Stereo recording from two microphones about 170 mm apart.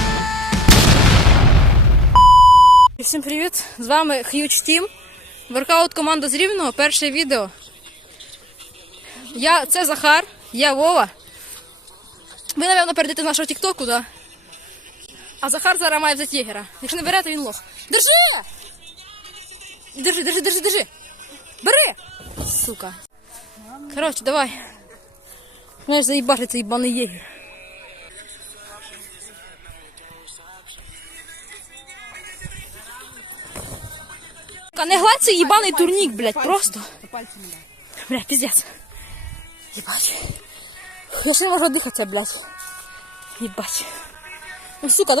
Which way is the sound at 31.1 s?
85° right.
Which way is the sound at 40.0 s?
30° left (ahead or behind).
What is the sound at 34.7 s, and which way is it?
Speech, centre (ahead or behind).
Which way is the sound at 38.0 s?
10° left (ahead or behind).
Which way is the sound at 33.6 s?
25° right (ahead or behind).